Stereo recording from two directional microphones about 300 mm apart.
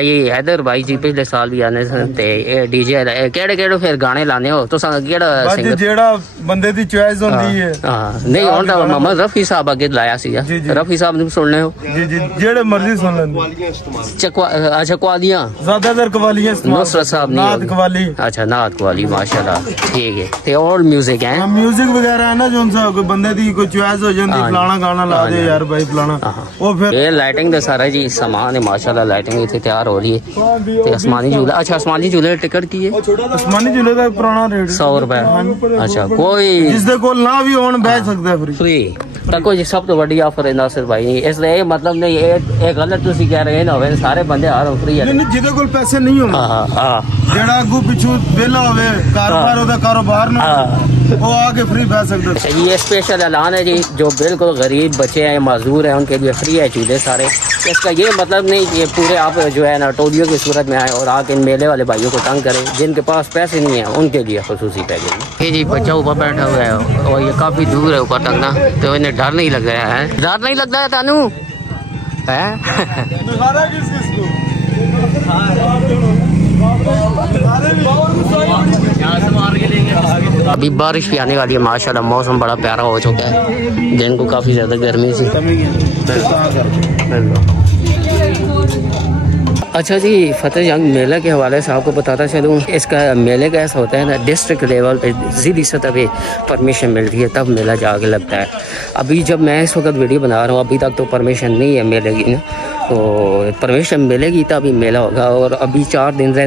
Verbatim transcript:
ये हैदर भाई जी पिछले साल भी आने ते डीजे केड़े केड़े फिर गाने लाने हो तो केड़ा सिंगर जेड़ा बंदे दी चॉइस होंदी है। हां नहीं हुन ता मोहम्मद रफी साहब अगे लाया सी रफी साहब ने सुनने हो जी जी जेड़े मर्जी सुन लें। चकवा अच्छा कवालियां ज्यादातर कवालियां नुसरत साहब ने नात कवाली अच्छा नात कवाली माशाल्लाह ठीक है ते और म्यूजिक है म्यूजिक वगैरह है ना जो कोई बंदे दी कोई चॉइस हो जांदी फलाना गाना ला दे यार भाई फलाना वो फिर ये लाइटिंग दा सारा जी सामान है माशाल्लाह लाइटिंग इत्थे तैयार हो रही है ते आसमानी झूला अच्छा आसमानी झूले टिकट की है आसमानी झूले का पुराना रेट सौ रुपए अच्छा कोई जिसदे कोल ना भी होन बैठ सकदा है फ्री फ्री तको जी सब तो बड़ी ऑफर है नासिर भाई इसलिए मतलब नहीं ये एक गलत तुसी कह रहे ना होवे सारे बंदे आ रहे फ्री है जिदे कोल पैसे नहीं होन हां हां जेड़ा अगू पिछू वेला होवे कारोबार ओदा कारोबार ना वो आके फ्री बैठ सकदा है। ये स्पेशल ऐलान है जी जो बिल्कुल गरीब बच्चे हैं मजदूर हैं उनके लिए फ्री है झूले सारे। इसका ये मतलब नहीं ये पूरे आप जो है ना टोलियों की सूरत में आए और आके मेले वाले भाइयों को तंग करें जिनके पास पैसे नहीं है उनके लिए खसूसी पैकेज। ये जी बच्चा ऊपर बैठा हुआ है और ये काफी दूर है ऊपर तक ना तो इन्हें डर नहीं लग रहा है डर नहीं लग रहा है तानू है अभी बारिश भी आने वाली है माशाल्लाह मौसम बड़ा प्यारा हो चुका है दिन को काफी ज्यादा गर्मी थी। अच्छा जी फतेह जंग मेला के हवाले से आपको बताता चलूँ इसका मेले का ऐसा होता है ना डिस्ट्रिक्ट लेवल पे ज़िली सतह पे परमिशन मिलती है तब मेला जाके लगता है। अभी जब मैं इस वक्त वीडियो बना रहा हूँ अभी तक तो परमिशन नहीं है मेले की ना तो परमिशन मिलेगी तभी मेला होगा और अभी चार दिन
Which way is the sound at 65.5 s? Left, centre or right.
Centre.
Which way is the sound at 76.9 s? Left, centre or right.
Centre.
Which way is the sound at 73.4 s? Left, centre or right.
Centre.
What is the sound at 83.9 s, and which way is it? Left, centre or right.
Speech, centre.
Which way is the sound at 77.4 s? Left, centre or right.
Left.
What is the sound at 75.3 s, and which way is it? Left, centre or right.
Speech, left.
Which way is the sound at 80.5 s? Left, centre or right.
Centre.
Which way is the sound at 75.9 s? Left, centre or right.
Centre.